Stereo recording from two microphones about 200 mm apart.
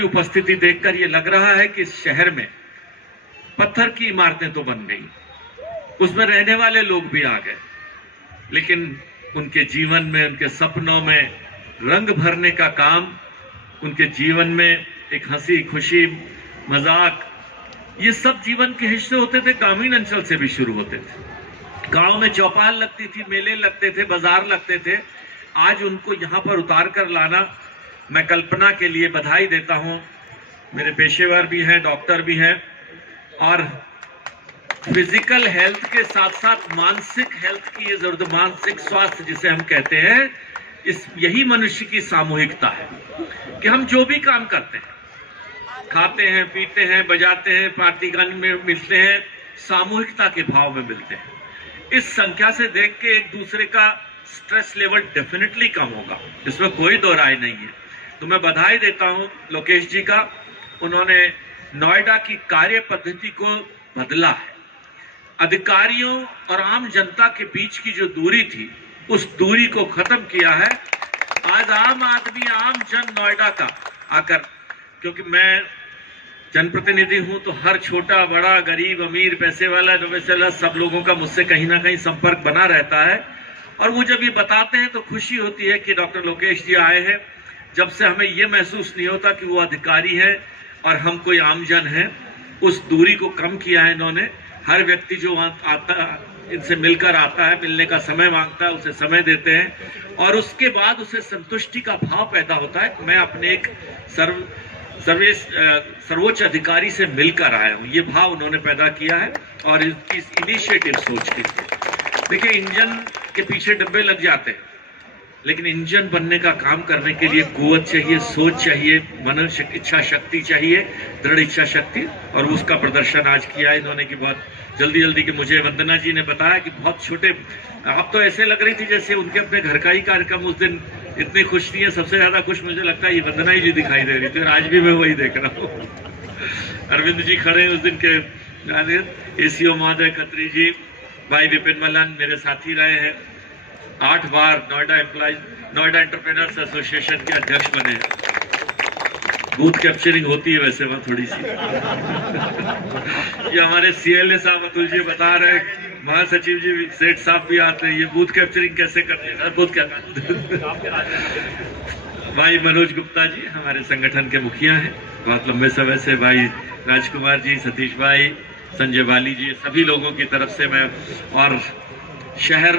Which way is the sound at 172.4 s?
55° left (ahead or behind).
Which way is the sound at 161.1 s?
55° left (ahead or behind).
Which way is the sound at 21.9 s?
50° left (ahead or behind).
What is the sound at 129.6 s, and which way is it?
A man's voice, 55° left (ahead or behind).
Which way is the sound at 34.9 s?
55° left (ahead or behind).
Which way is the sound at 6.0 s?
55° left (ahead or behind).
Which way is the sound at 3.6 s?
55° left (ahead or behind).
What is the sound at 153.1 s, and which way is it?
A man's voice, 55° left (ahead or behind).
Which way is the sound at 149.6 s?
55° left (ahead or behind).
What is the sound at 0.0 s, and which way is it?
A man's voice, 55° left (ahead or behind).